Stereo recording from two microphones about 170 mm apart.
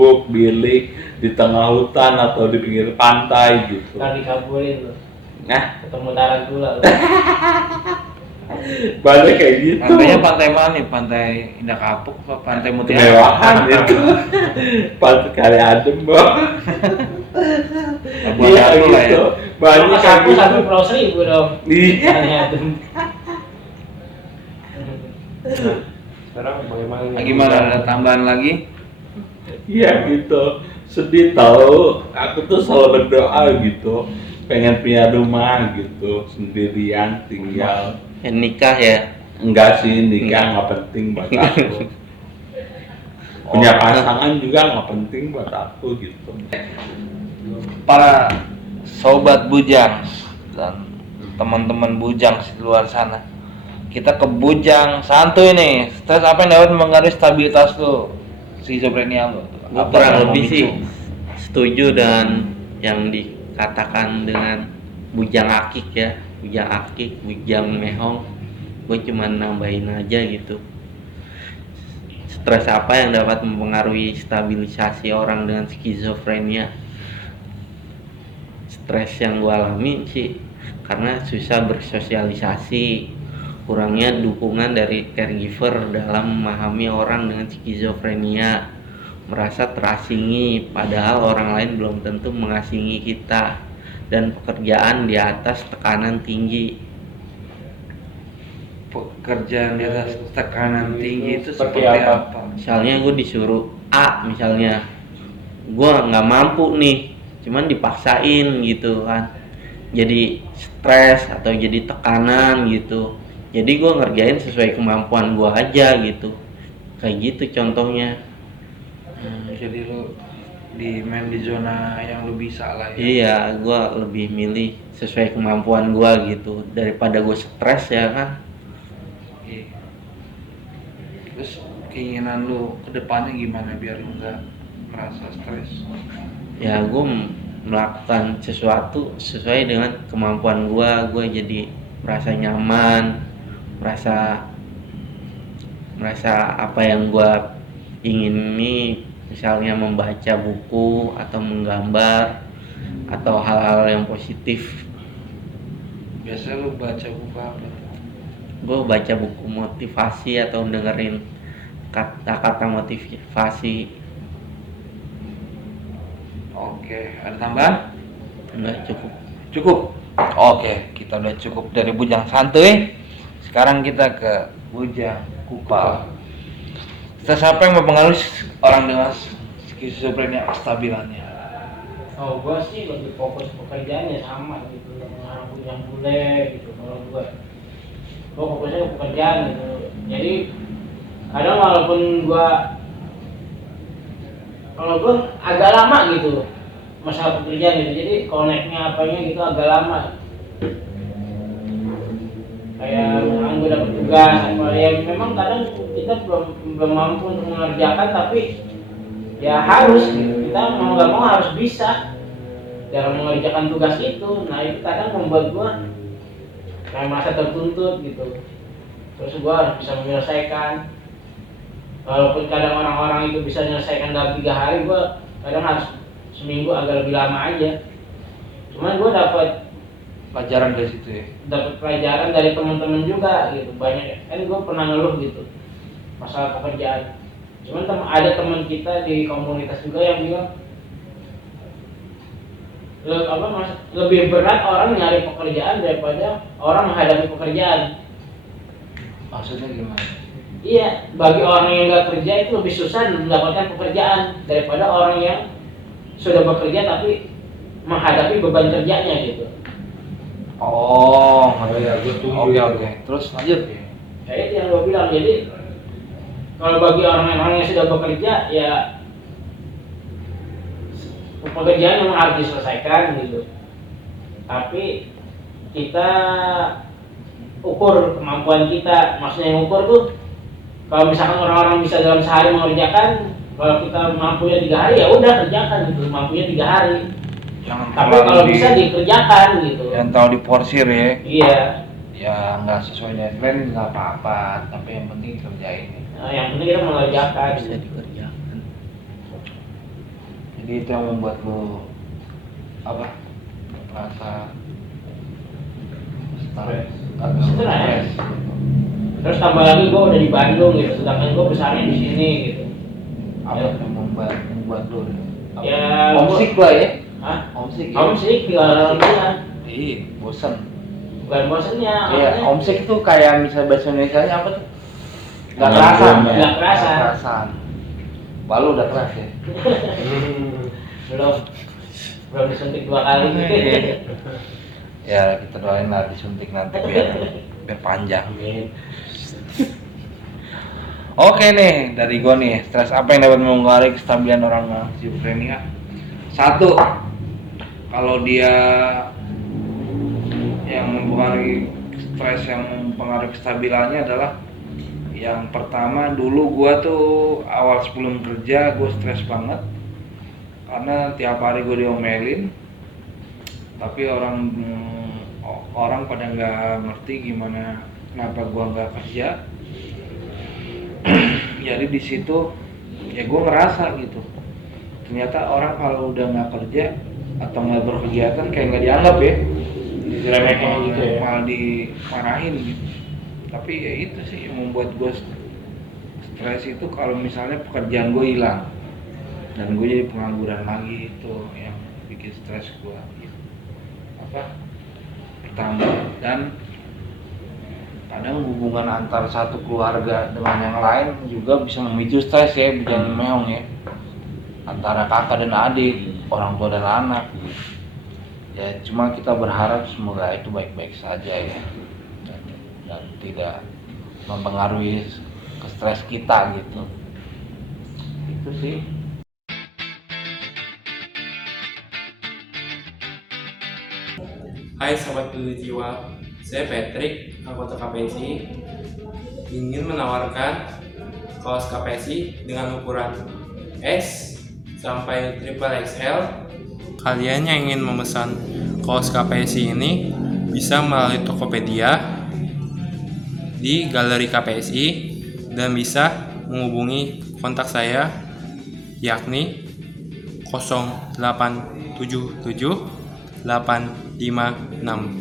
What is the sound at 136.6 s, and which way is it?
A man's voice, 60° right (ahead or behind).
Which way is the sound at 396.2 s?
50° right (ahead or behind).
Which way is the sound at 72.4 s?
60° right (ahead or behind).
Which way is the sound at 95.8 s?
60° right (ahead or behind).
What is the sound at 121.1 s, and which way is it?
A man's voice, 50° right (ahead or behind).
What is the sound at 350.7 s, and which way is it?
A man's voice, 50° right (ahead or behind).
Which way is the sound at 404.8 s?
30° right (ahead or behind).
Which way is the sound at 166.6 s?
50° right (ahead or behind).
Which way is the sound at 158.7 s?
60° right (ahead or behind).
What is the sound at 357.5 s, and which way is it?
A man's voice, 50° right (ahead or behind).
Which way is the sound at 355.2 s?
50° right (ahead or behind).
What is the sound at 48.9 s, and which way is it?
A man's voice, 45° right (ahead or behind).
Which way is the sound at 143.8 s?
60° right (ahead or behind).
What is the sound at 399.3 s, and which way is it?
Speech, 20° right (ahead or behind).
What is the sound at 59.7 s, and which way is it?
A man's voice, 55° right (ahead or behind).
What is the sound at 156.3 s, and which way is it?
A man's voice, 50° right (ahead or behind).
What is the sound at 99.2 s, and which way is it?
A man's voice, 50° right (ahead or behind).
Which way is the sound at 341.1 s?
45° right (ahead or behind).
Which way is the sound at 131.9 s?
55° right (ahead or behind).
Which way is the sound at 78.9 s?
60° right (ahead or behind).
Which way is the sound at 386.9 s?
50° right (ahead or behind).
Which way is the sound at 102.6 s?
60° right (ahead or behind).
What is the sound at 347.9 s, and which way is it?
A man's voice, 50° right (ahead or behind).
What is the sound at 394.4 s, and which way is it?
A man's voice, 50° right (ahead or behind).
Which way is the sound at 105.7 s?
60° right (ahead or behind).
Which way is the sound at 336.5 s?
45° right (ahead or behind).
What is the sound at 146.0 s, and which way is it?
Speech, 60° right (ahead or behind).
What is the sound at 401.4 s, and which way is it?
A man's voice, 30° right (ahead or behind).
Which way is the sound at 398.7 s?
35° right (ahead or behind).